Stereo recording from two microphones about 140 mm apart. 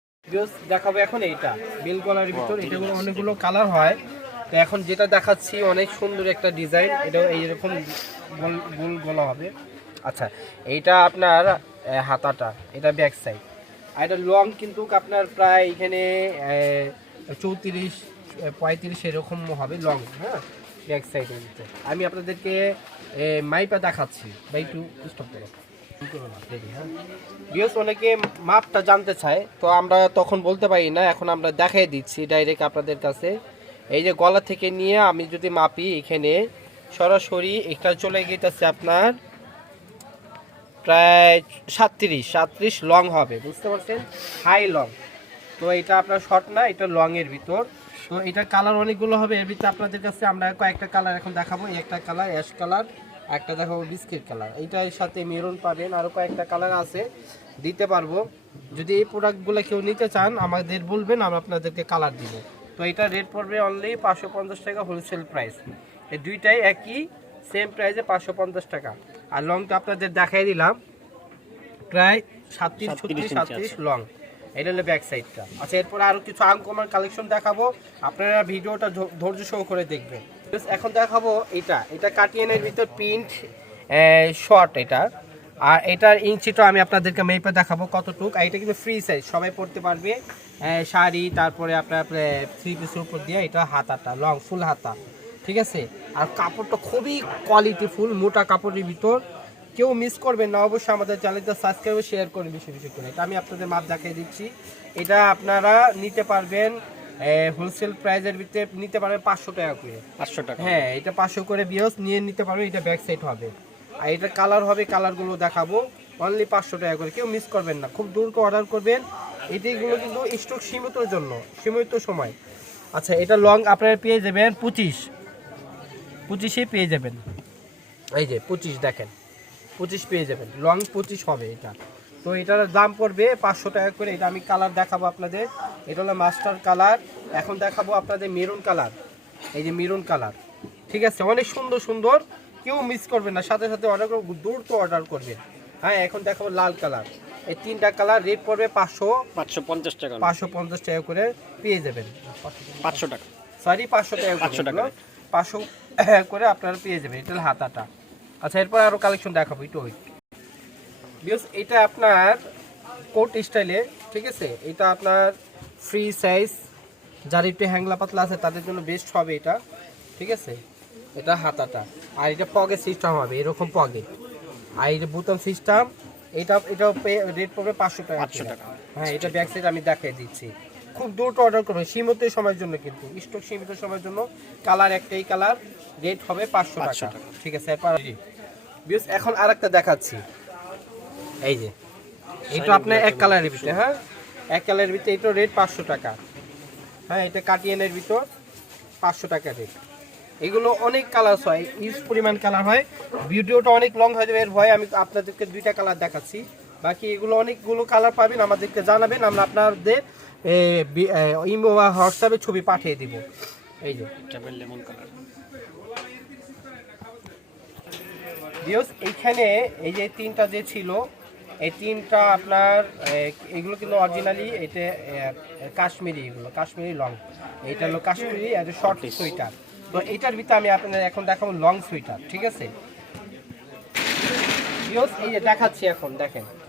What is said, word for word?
দেখাবো এখন এইটা বেল গলার ভিতর, এটা অনেকগুলো কালার হয়। তো এখন যেটা দেখাচ্ছি অনেক সুন্দর একটা ডিজাইন, এটা এইরকম গোল গোল গলা হবে। আচ্ছা, এইটা আপনার হাতাটা, এটা ব্যাক সাইড, আর এটা লং কিন্তু আপনার প্রায় এখানে চৌত্রিশ পঁয়ত্রিশ এরকম হবে লং। হ্যাঁ, ব্যাক সাইডে দিতে আমি আপনাদেরকে মাইপা দেখাচ্ছি, বা একটু স্টপ করো। বিকজ অনেকে মাপটা জানতে চায়, তো আমরা তখন বলতে পারি না, এখন আমরা দেখাই দিচ্ছি ডাইরেক্ট আপনাদের কাছে। এই যে গলা থেকে নিয়ে আমি যদি মাপি, এখানে সরাসরি এটা চলে গেছে আপনার প্রায় সাতত্রিশ সাতত্রিশ লং হবে, বুঝতে পারছেন, হাই লং। তো এটা আপনার শর্ট না, এটা লং এর ভিতর। তো এটা কালার অনেকগুলো হবে, এর ভিতরে আপনাদের কাছে আমরা কয়েকটা কালার এখন দেখাবো। একটা কালার অ্যাশ কালার, একটা দেখাবো বিস্কিট কালার, এইটার সাথে মেরুন পাবেন, আরও কয়েকটা কালার আছে, দিতে পারবো। যদি এই প্রোডাক্টগুলো কেউ নিতে চান আমাদের বলবেন, আমরা আপনাদেরকে কালার দিব। তো এটা রেট পড়বে অনলি পাঁচশো পঞ্চাশ টাকা হোলসেল প্রাইস। এই দুইটাই একই সেম প্রাইসে পাঁচশো পঞ্চাশ টাকা। আর লংটা আপনাদের দেখাই দিলাম প্রায় সাতত্রিশ ছত্রিশ সাতত্রিশ লং, এটা হলো ব্যাক সাইডটা। আচ্ছা, এরপর আরও কিছু আনকমন কালেকশন দেখাবো, আপনারা ভিডিওটা ধৈর্য সহ করে দেখবেন। এখন দেখাবো এটা এটা কাটিয়ানের ভিতর প্রিন্ট শর্ট এটা, আর এটার ইঞ্চিটা আমি আপনাদেরকে মেপে দেখাবো কতটুক। আর এটা কিন্তু ফ্রি সাইজ, সবাই পড়তে পারবে, শাড়ি তারপরে আপনার থ্রি পিসের উপর দিয়ে। এটা হাতাটা লং ফুল হাতা, ঠিক আছে। আর কাপড়টা খুবই কোয়ালিটিফুল, মোটা কাপড়ের ভিতর, কেউ মিস করবেন না। অবশ্যই আমাদের চ্যানেলটা সাবস্ক্রাইব শেয়ার করে বেশি বেশি করে। এটা আমি আপনাদের মাপ দেখিয়ে দিচ্ছি, এটা আপনারা নিতে পারবেন হোলসেল প্রাইজের ভিতরে নিতে পারবেন পাঁচশো টাকা করে। পাঁচশো টাকা, হ্যাঁ, এটা পাঁচশো করে বিয়স নিয়ে নিতে পারবেন। এটা ব্যাক সাইড হবে, আর এটা কালার হবে, কালারগুলো দেখাবো অনলি পাঁচশো টাকা করে, কেউ মিস করবেন না, খুব দূর করে অর্ডার করবেন। এটিগুলো কিন্তু স্টক সীমিতর জন্য, সীমিত সময়। আচ্ছা, এটা লং আপনারা পেয়ে যাবেন পঁচিশ পঁচিশে পেয়ে যাবেন, এই যে পঁচিশ দেখেন, পঁচিশ পেয়ে যাবেন, লং পঁচিশ হবে এটা। তো এটার দাম পড়বে পাঁচশো টাকা করে। এটা আমি কালার দেখাবো আপনাদের, এটা হলো মাস্টার কালার। এখন দেখাবো আপনাদের মেরুন কালার, এই যে মেরুন কালার, ঠিক আছে, অনেক সুন্দর সুন্দর, কেউ মিস করবেন না, সাথে সাথে অর্ডার করবেন, দূর তো অর্ডার করবেন। হ্যাঁ, এখন দেখাবো লাল কালার, এই তিনটা কালার রেট পড়বে পাঁচশো পাঁচশো পঞ্চাশ টাকা পাঁচশো পঞ্চাশ টাকা করে পেয়ে যাবেন। পাঁচশো টাকা সরি পাঁচশো টাকা পাঁচশো টাকা পাঁচশো করে আপনারা পেয়ে যাবেন। এটা হলো হাতাটা। আচ্ছা, এরপর আরও কালেকশন দেখাবো একটু ওই বিকজ এটা আপনার কোট স্টাইলে, ঠিক আছে। এটা আপনার ফ্রি সাইজ, যার একটু হ্যাংলা পাতলা আছে তাদের জন্য বেস্ট হবে এটা, ঠিক আছে। এটা হাতাটা, আর এটা পকেট সিস্টেম হবে, এরকম পকেট, আর এটা বোতাম সিস্টেম। এটা এটাও রেট পড়বে পাঁচশো টাকা পাঁচশো টাকা হ্যাঁ, এটা ব্যাক সাইড আমি দেখিয়ে দিচ্ছি। খুব দ্রুত অর্ডার করবেন, সীমিত সময়ের জন্য, কিন্তু স্টক সীমিত সময়ের জন্য। কালার একটাই কালার, রেট হবে পাঁচশো টাকা, ঠিক আছে। এখন আর একটা দেখাচ্ছি, এই যে এটা আপনার এক কালারের ভিতরে, হ্যাঁ, এক কালারের ভিতরে, এটা রেট পাঁচশো টাকা। হ্যাঁ, এটা কাটিয়ানের ভিতর পাঁচশো টাকা রেট। এগুলো অনেক কালার হয়, ইউজ পরিমাণ কালার হয়, ভিডিওটা অনেক লং হয়ে যাবে, এর ভয়ে আমি আপনাদেরকে দুইটা কালার দেখাচ্ছি। বাকি এগুলো অনেকগুলো কালার পাবেন, আমাদেরকে জানাবেন, আমরা আপনাদের ইমো বা হোয়াটসঅ্যাপে ছবি পাঠিয়ে দিব। এই যে লেমন কালার, এইখানে এই যে তিনটা যে ছিল, এই তিনটা আপনার এগুলো কিন্তু অরিজিনালি এটা কাশ্মীরি, এগুলো কাশ্মীরি লং, এইটা হলো কাশ্মীরি আর শর্ট সোয়েটার। তো এটার ভিতরে আমি আপনাদের এখন দেখাবো লং সোয়েটার, ঠিক আছে। এই যে দেখাচ্ছি এখন, দেখেন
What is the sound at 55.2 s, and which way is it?
Speech, 25° right (ahead or behind).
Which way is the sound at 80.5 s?
15° right (ahead or behind).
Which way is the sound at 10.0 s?
20° right (ahead or behind).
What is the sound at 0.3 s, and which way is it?
Speech, 45° right (ahead or behind).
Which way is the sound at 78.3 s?
60° right (ahead or behind).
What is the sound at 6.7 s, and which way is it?
Speech, 70° right (ahead or behind).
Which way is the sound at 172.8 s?
25° right (ahead or behind).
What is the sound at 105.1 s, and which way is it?
Speech, 15° right (ahead or behind).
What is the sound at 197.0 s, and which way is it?
Speech, 25° right (ahead or behind).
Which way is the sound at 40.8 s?
50° right (ahead or behind).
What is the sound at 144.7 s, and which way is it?
Speech, 30° right (ahead or behind).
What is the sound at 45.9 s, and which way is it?
Speech, 55° right (ahead or behind).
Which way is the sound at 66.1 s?
10° right (ahead or behind).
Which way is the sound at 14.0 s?
45° right (ahead or behind).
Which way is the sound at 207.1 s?
20° right (ahead or behind).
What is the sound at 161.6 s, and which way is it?
Speech, 15° right (ahead or behind).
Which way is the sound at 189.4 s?
25° right (ahead or behind).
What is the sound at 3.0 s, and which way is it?
Speech, 25° right (ahead or behind).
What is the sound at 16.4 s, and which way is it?
Speech, 30° right (ahead or behind).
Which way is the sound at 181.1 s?
20° right (ahead or behind).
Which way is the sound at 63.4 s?
Centre (ahead or behind).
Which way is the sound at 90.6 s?
10° right (ahead or behind).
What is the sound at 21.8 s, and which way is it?
Speech, 25° right (ahead or behind).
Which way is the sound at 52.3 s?
30° right (ahead or behind).